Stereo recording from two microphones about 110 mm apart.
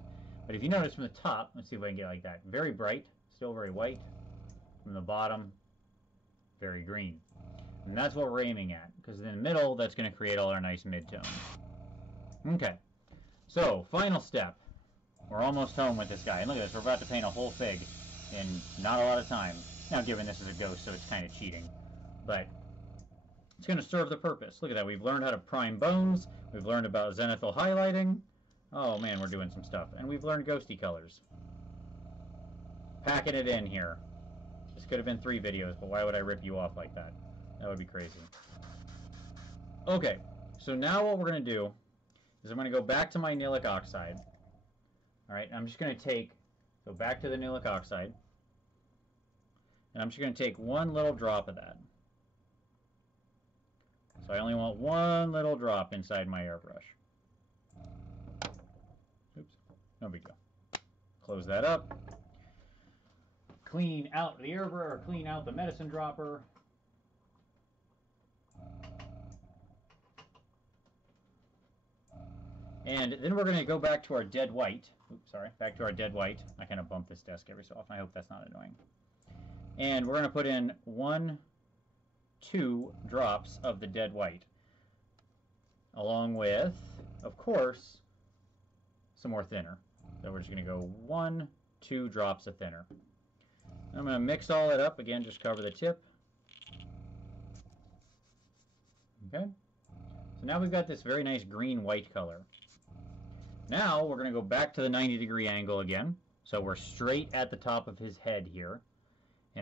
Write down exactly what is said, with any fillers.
But if you notice from the top, let's see if I can get like that. Very bright, still very white. From the bottom, very green. And that's what we're aiming at, because in the middle, that's going to create all our nice midtones. Okay, so final step. We're almost home with this guy. And look at this, we're about to paint a whole fig in not a lot of time. Now, given this is a ghost, so it's kind of cheating. But it's going to serve the purpose. Look at that, we've learned how to prime bones. We've learned about zenithal highlighting. Oh man, we're doing some stuff. And we've learned ghosty colors. Packing it in here. This could have been three videos, but why would I rip you off like that? That would be crazy. Okay, so now what we're going to do is I'm going to go back to my Nihilic Oxide. Alright, I'm just going to take, so back to the Nihilic Oxide. And I'm just going to take one little drop of that. So I only want one little drop inside my airbrush. Oops, no big deal. Close that up. Clean out the airbrush, or clean out the medicine dropper. And then we're going to go back to our dead white. Oops, sorry. Back to our dead white. I kind of bump this desk every so often. I hope that's not annoying. And we're going to put in one, two drops of the dead white. Along with, of course, some more thinner. So we're just going to go one, two drops of thinner. I'm going to mix all that up. Again, just cover the tip. Okay. So now we've got this very nice green-white color. Now we're going to go back to the ninety degree angle again. So we're straight at the top of his head here. And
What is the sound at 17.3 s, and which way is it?
Speech, 15° left (ahead or behind).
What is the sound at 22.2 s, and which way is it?
Speech, 45° left (ahead or behind).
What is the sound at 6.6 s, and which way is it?
Speech, 45° left (ahead or behind).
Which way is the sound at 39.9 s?
50° left (ahead or behind).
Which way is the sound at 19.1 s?
20° left (ahead or behind).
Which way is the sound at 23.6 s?
50° left (ahead or behind).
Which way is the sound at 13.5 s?
50° left (ahead or behind).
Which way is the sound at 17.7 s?
15° left (ahead or behind).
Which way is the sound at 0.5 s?
50° left (ahead or behind).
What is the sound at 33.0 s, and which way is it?
Speech, 45° left (ahead or behind).